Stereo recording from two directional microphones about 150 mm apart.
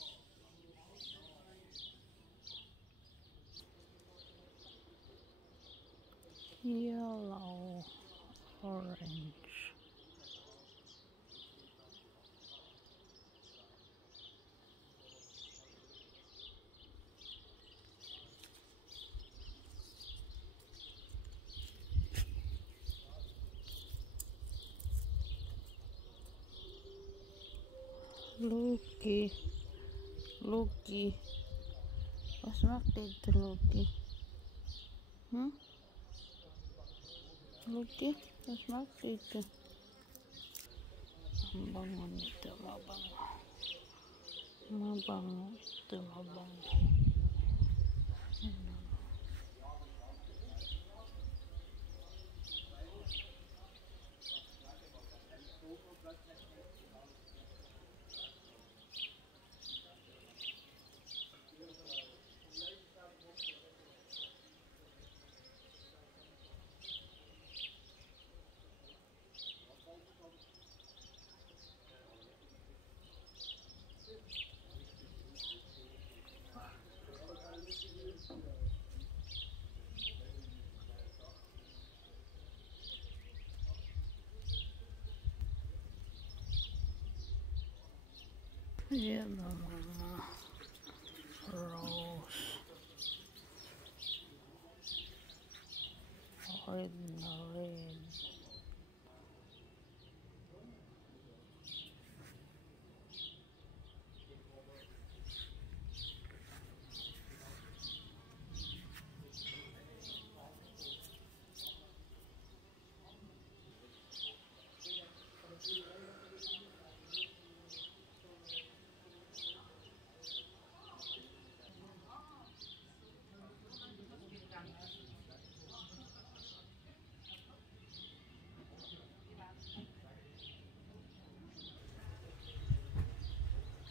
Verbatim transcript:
Yellow, orange. Loki, Loki. Was macht der Loki? Hm? Loki, was macht der? Mabango nito, mabango. Mabango ito, mabango. Yellow mama, rose, red, red,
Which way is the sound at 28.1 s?
30° left (ahead or behind).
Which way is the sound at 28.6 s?
15° left (ahead or behind).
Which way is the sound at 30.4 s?
25° left (ahead or behind).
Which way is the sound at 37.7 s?
30° left (ahead or behind).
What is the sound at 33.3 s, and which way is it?
Speech, centre (ahead or behind).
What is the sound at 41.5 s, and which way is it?
Speech, 25° left (ahead or behind).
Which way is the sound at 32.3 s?
20° left (ahead or behind).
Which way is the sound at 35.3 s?
15° left (ahead or behind).